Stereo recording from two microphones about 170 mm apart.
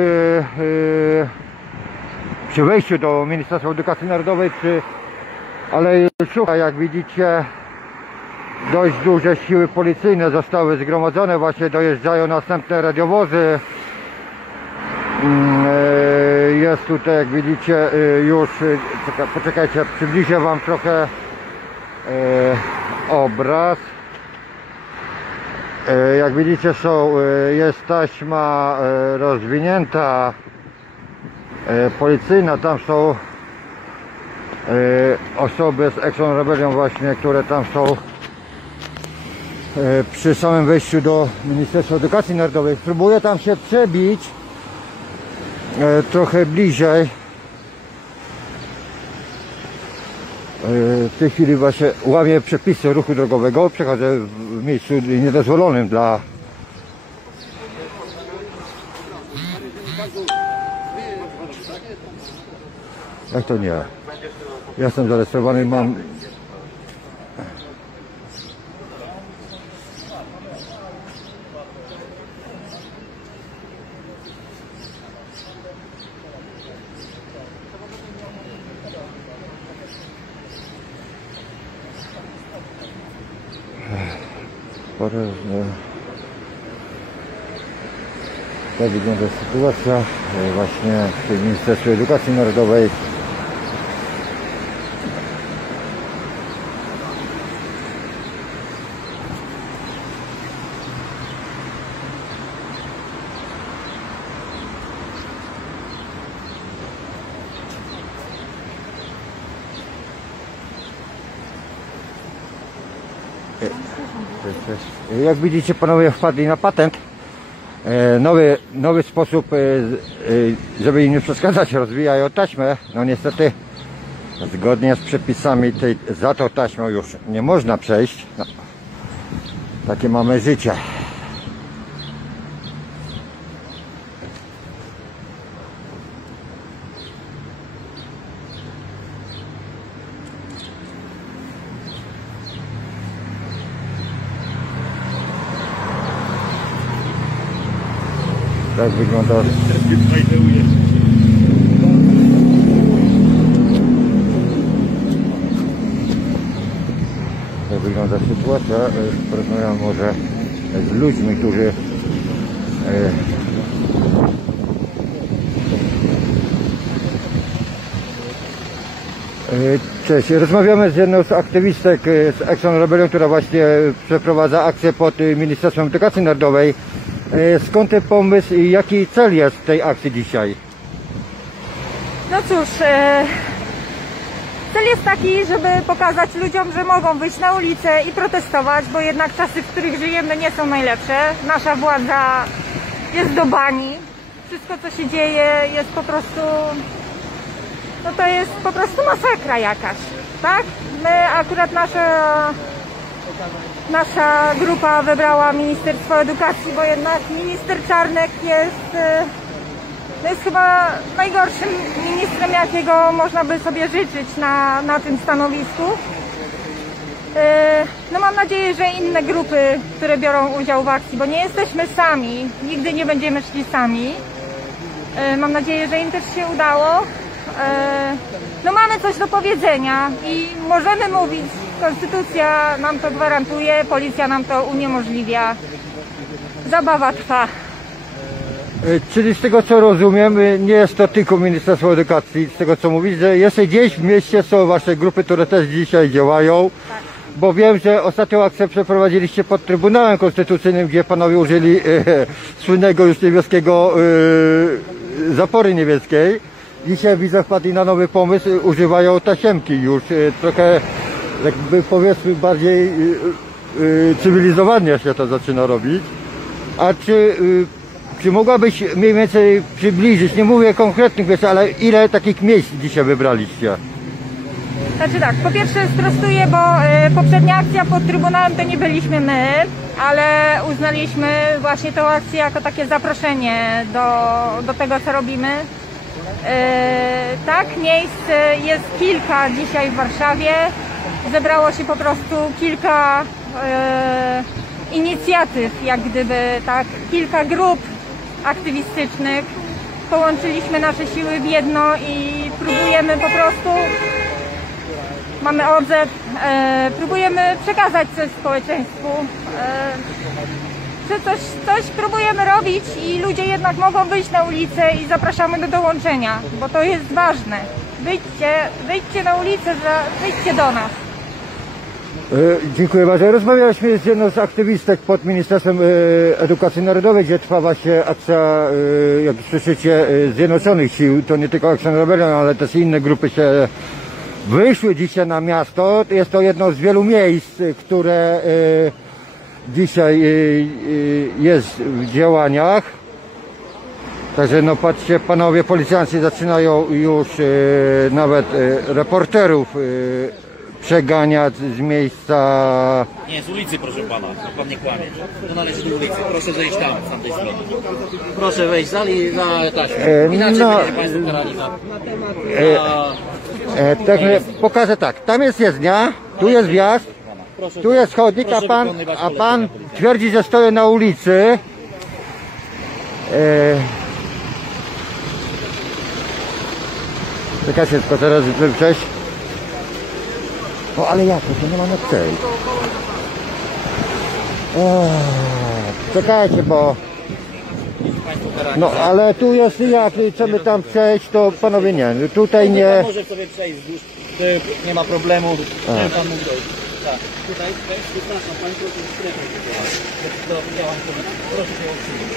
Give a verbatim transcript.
przy wejściu do Ministerstwa Edukacji Narodowej przy Alei Szucha. Jak widzicie, dość duże siły policyjne zostały zgromadzone, właśnie dojeżdżają następne radiowozy. Jest tutaj, jak widzicie, już, poczekajcie, przybliżę wam trochę obraz. Jak widzicie, są, jest taśma rozwinięta, policyjna, tam są osoby z Action Rebellion właśnie, które tam są przy samym wejściu do Ministerstwa Edukacji Narodowej. Spróbuję tam się przebić trochę bliżej. W tej chwili właśnie łamię przepisy ruchu drogowego, przechodzę w miejscu niedozwolonym dla jak to nie? Ja jestem zarejestrowany, mam tak wygląda sytuacja właśnie w Ministerstwie Edukacji Narodowej. Jak widzicie, panowie wpadli na patent, nowy, nowy sposób, żeby im nie przeszkadzać, rozwijają taśmę. No niestety, zgodnie z przepisami tej, za tą taśmą już nie można przejść. No, takie mamy życie. Tak wygląda. Tak wygląda sytuacja. Porozmawiam może z ludźmi, którzy Cześć, rozmawiamy z jedną z aktywistek z Action Rebellion, która właśnie przeprowadza akcję pod Ministerstwem Edukacji Narodowej. Skąd ten pomysł i jaki cel jest tej akcji dzisiaj? No cóż, e, cel jest taki, żeby pokazać ludziom, że mogą wyjść na ulicę i protestować, bo jednak czasy, w których żyjemy, nie są najlepsze. Nasza władza jest do bani. Wszystko, co się dzieje, jest po prostu... No to jest po prostu masakra jakaś, tak? My akurat nasza... Nasza grupa wybrała Ministerstwo Edukacji, bo jednak minister Czarnek jest To jest chyba najgorszym ministrem, jakiego można by sobie życzyć na, na tym stanowisku. No mam nadzieję, że inne grupy, które biorą udział w akcji, bo nie jesteśmy sami, nigdy nie będziemy szli sami. Mam nadzieję, że im też się udało. No mamy coś do powiedzenia i możemy mówić. Konstytucja nam to gwarantuje, policja nam to uniemożliwia. Zabawa trwa. Czyli z tego co rozumiem, nie jest to tylko Ministerstwo Edukacji, z tego co mówisz, że jeszcze gdzieś w mieście są wasze grupy, które też dzisiaj działają. Tak. Bo wiem, że ostatnią akcję przeprowadziliście pod Trybunałem Konstytucyjnym, gdzie panowie użyli e, słynnego już niemieckiego e, zapory niemieckiej. Dzisiaj widzę, wpadli na nowy pomysł, używają tasiemki już, e, trochę jakby powiedzmy bardziej e, e, cywilizowanie się to zaczyna robić. A czy, e, czy mogłabyś mniej więcej przybliżyć, nie mówię konkretnych miejsc, ale ile takich miejsc dzisiaj wybraliście? Znaczy tak, po pierwsze sprostuję, bo y, poprzednia akcja pod Trybunałem to nie byliśmy my, ale uznaliśmy właśnie tą akcję jako takie zaproszenie do, do tego, co robimy. Y, tak, miejsc jest kilka dzisiaj w Warszawie. Zebrało się po prostu kilka y, inicjatyw, jak gdyby, tak, kilka grup aktywistycznych. Połączyliśmy nasze siły w jedno i próbujemy po prostu... Mamy odzew, e, próbujemy przekazać coś społeczeństwu, e, że coś, coś próbujemy robić i ludzie jednak mogą wyjść na ulicę i zapraszamy do dołączenia, bo to jest ważne. Wyjdźcie, wyjdźcie na ulicę, wyjdźcie do nas. E, dziękuję bardzo. Rozmawialiśmy z jedną z aktywistek pod Ministerstwem Edukacji Narodowej, gdzie trwa właśnie akcja, e, jak słyszycie, Zjednoczonych Sił. To nie tylko Akcja Rebelion, ale też inne grupy się wyszły dzisiaj na miasto. Jest to jedno z wielu miejsc, które y, dzisiaj y, y, jest w działaniach. Także no patrzcie, panowie policjanci zaczynają już y, nawet y, reporterów y, przeganiać z miejsca... Nie, z ulicy, proszę pana, pan nie kłamie. To należy do ulicy, proszę zejść tam, z tamtej strony. Proszę wejść za, za taśmę, inaczej no, będzie państwo karani za... E, tak, pokażę tak, tam jest jezdnia, tu jest wjazd, tu jest chodnik, a pan, a pan twierdzi, że stoję na ulicy. E, czekajcie, tylko teraz przejść. O, ale jak, to nie mamy przejść. Czekajcie, bo... No, ale tu jest, jak chcemy tam przejść, to panowie nie, tutaj nie... Może sobie przejść wzdłuż, nie ma problemu, żeby pan mógł dojść. Tak, tutaj, wypraszam, pan proszę strefę do działań policji, proszę się odsunąć.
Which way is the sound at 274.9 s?
Centre (ahead or behind).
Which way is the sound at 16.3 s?
10° right (ahead or behind).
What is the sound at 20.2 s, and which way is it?
Speech, centre (ahead or behind).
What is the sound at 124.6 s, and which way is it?
Speech, 5° right (ahead or behind).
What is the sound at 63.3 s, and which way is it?
A man's voice, 20° left (ahead or behind).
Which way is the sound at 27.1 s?
15° right (ahead or behind).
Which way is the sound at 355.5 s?
65° left (ahead or behind).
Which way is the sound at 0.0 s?
10° right (ahead or behind).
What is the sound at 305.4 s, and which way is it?
Speech, 5° left (ahead or behind).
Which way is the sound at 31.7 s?
5° right (ahead or behind).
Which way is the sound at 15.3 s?
15° right (ahead or behind).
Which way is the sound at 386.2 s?
20° left (ahead or behind).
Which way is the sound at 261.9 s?
25° right (ahead or behind).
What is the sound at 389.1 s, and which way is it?
Speech, 30° left (ahead or behind).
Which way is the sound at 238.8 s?
Centre (ahead or behind).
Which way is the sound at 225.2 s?
Centre (ahead or behind).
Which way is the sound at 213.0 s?
10° left (ahead or behind).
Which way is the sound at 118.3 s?
10° right (ahead or behind).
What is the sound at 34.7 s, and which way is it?
Speech, 10° right (ahead or behind).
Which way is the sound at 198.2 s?
10° left (ahead or behind).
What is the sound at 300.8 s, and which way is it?
Speech, centre (ahead or behind).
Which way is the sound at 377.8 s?
Centre (ahead or behind).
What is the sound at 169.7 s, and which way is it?
Speech, 15° right (ahead or behind).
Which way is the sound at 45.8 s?
5° left (ahead or behind).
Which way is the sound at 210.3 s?
10° left (ahead or behind).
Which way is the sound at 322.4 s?
15° right (ahead or behind).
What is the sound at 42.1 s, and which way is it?
Speech, centre (ahead or behind).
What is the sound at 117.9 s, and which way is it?
Speech, 10° right (ahead or behind).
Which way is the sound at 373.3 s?
10° right (ahead or behind).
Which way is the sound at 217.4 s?
10° left (ahead or behind).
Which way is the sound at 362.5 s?
5° right (ahead or behind).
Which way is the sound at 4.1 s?
5° left (ahead or behind).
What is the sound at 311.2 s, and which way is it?
Speech, centre (ahead or behind).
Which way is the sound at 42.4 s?
15° right (ahead or behind).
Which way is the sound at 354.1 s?
55° left (ahead or behind).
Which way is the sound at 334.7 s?
10° right (ahead or behind).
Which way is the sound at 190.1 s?
5° left (ahead or behind).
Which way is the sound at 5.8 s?
Centre (ahead or behind).